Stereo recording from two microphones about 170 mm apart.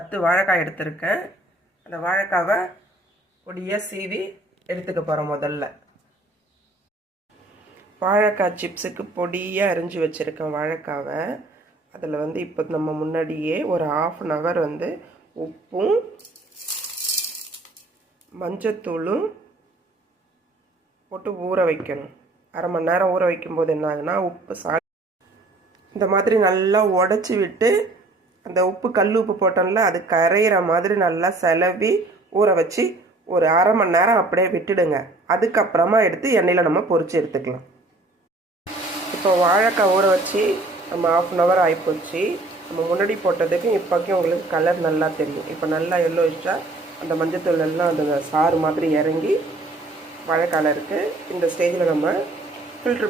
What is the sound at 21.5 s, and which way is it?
Speech, 10° right (ahead or behind).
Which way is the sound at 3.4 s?
15° right (ahead or behind).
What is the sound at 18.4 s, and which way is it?
Speech, 10° right (ahead or behind).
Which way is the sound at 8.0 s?
10° right (ahead or behind).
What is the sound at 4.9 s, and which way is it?
Speech, 20° right (ahead or behind).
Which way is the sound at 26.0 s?
25° right (ahead or behind).